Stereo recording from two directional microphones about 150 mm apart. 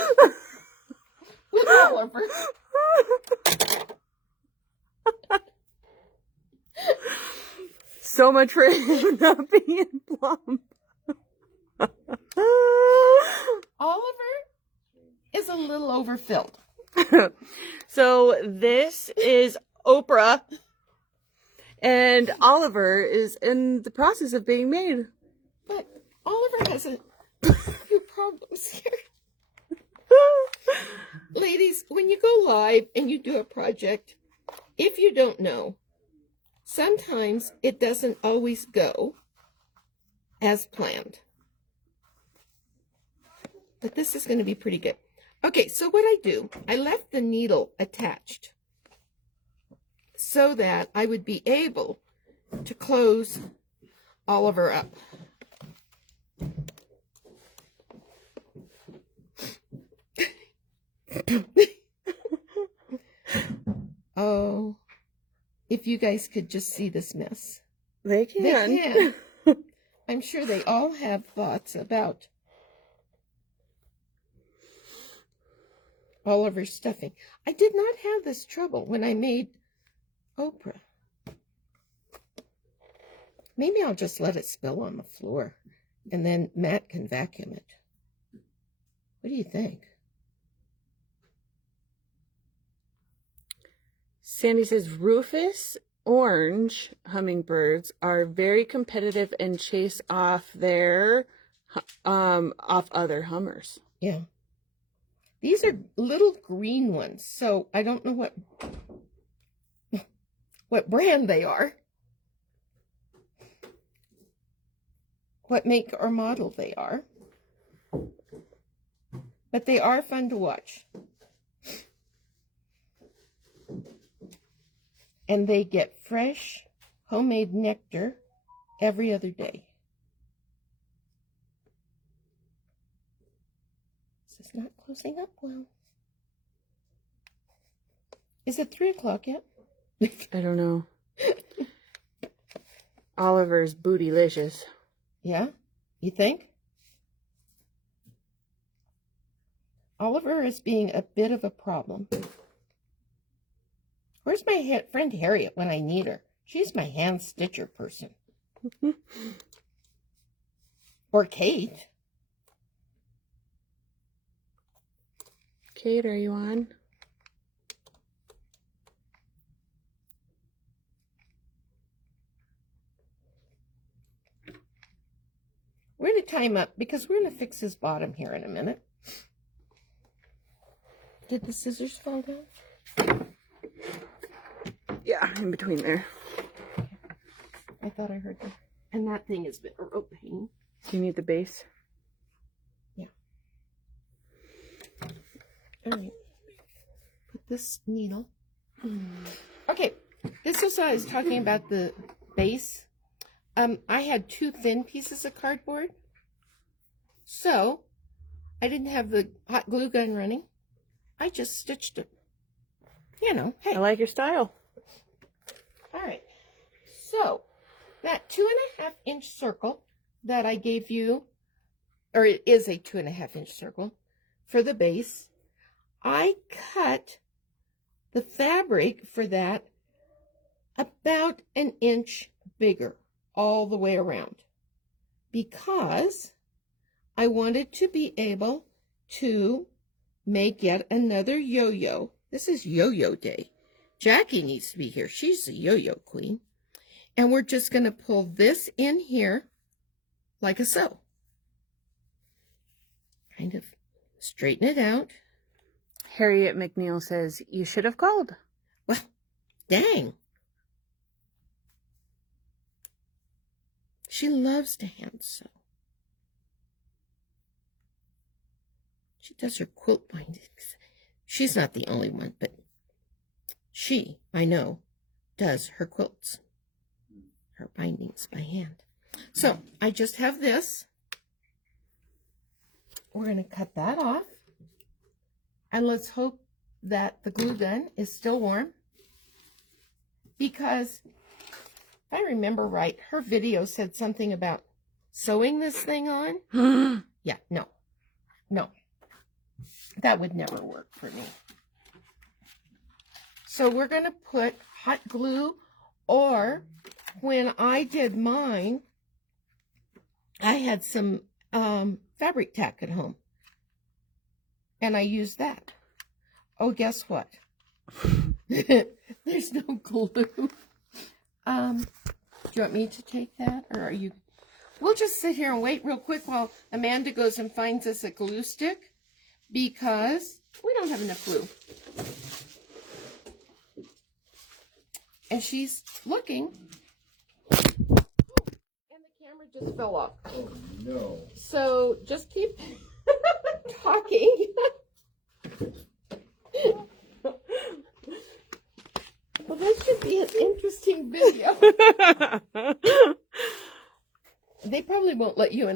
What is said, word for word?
So much for him not being plump. Oliver is a little overfilled. So this is Oprah, and Oliver is in the process of being made. But Oliver has a few problems here. Ladies, when you go live and you do a project, if you don't know, sometimes it doesn't always go as planned. But this is going to be pretty good. Okay, so what I do, I left the needle attached so that I would be able to close Oliver up. Oh, if you guys could just see this mess. They can. They can. I'm sure they all have thoughts about Oliver's stuffing. I did not have this trouble when I made Oprah. Maybe I'll just let it spill on the floor and then Matt can vacuum it. What do you think? Sandy says, Rufus orange hummingbirds are very competitive and chase off their, um, off other hummers. Yeah. These are little green ones, so I don't know what, what brand they are. What make or model they are. But they are fun to watch. And they get fresh, homemade nectar every other day. This is not closing up well. Is it three o'clock yet? I don't know. Oliver's bootylicious. Yeah? You think? Oliver is being a bit of a problem. Where's my friend Harriet when I need her? She's my hand stitcher person. Or Kate. Kate, are you on? We're going to time up because we're going to fix his bottom here in a minute. Did the scissors fall down? Yeah, in between there. I thought I heard that. And that thing has been a real pain. Do you need the base? Yeah. All right. Put this needle. Okay. This is what I was talking about, the base. Um, I had two thin pieces of cardboard. So, I didn't have the hot glue gun running. I just stitched it. You know, hey. I like your style. All right. So, that two and a half inch circle that I gave you, or it is a two and a half inch circle for the base, I cut the fabric for that about an inch bigger all the way around, because I wanted to be able to make yet another yo-yo. This is yo-yo day. Jackie needs to be here. She's the yo-yo queen. And we're just going to pull this in here like a so. Kind of straighten it out. Harriet McNeil says, you should have called. Well, dang. She loves to hand sew. She does her quilt bindings. She's not the only one, but she, I know, does her quilts, her bindings by hand. So I just have this. We're going to cut that off. And let's hope that the glue gun is still warm. Because if I remember right, her video said something about sewing this thing on. Yeah, no. No. That would never work for me. So we're going to put hot glue, or when I did mine, I had some um, fabric tack at home. And I used that. Oh, guess what? There's no glue. Um, do you want me to take that? Or are you... We'll just sit here and wait real quick while Amanda goes and finds us a glue stick, because we don't have enough glue. And she's looking. Oh, and the camera just fell off. Oh, no. So just keep talking. Well, this should be an interesting video. They probably won't let you in.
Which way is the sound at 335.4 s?
65° left (ahead or behind).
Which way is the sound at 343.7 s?
40° right (ahead or behind).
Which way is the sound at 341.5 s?
35° right (ahead or behind).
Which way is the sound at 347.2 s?
15° left (ahead or behind).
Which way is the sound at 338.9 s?
35° right (ahead or behind).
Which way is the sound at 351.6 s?
Centre (ahead or behind).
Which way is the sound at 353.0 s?
5° right (ahead or behind).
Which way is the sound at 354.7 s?
60° left (ahead or behind).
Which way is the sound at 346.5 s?
35° right (ahead or behind).